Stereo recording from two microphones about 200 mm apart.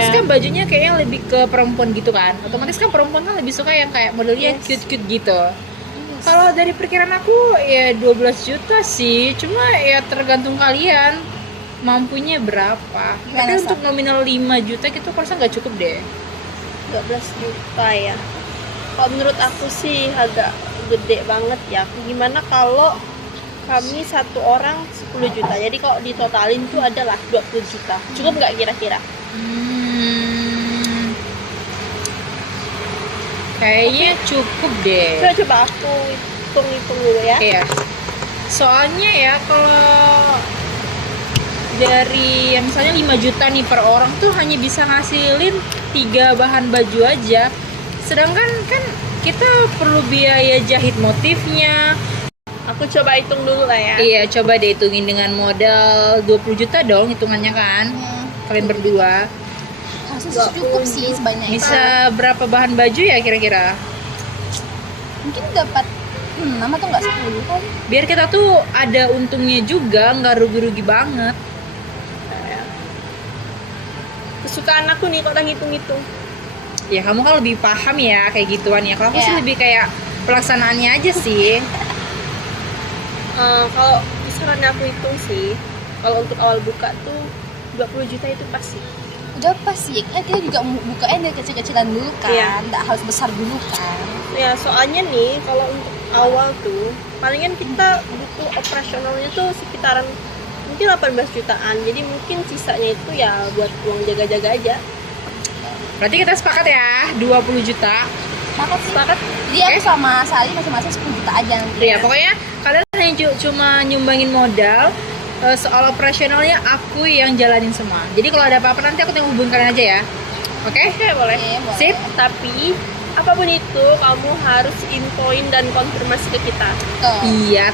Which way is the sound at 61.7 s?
50° right (ahead or behind).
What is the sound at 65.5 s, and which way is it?
Speech, 20° right (ahead or behind).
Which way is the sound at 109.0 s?
45° left (ahead or behind).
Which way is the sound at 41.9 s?
55° right (ahead or behind).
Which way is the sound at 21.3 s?
40° left (ahead or behind).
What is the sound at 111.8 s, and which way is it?
A woman's voice, 50° right (ahead or behind).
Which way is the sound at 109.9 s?
20° right (ahead or behind).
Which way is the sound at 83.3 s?
50° left (ahead or behind).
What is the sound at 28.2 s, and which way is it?
Speech, 35° left (ahead or behind).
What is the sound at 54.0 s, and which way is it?
Speech, 50° right (ahead or behind).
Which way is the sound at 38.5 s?
50° right (ahead or behind).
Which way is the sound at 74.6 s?
45° left (ahead or behind).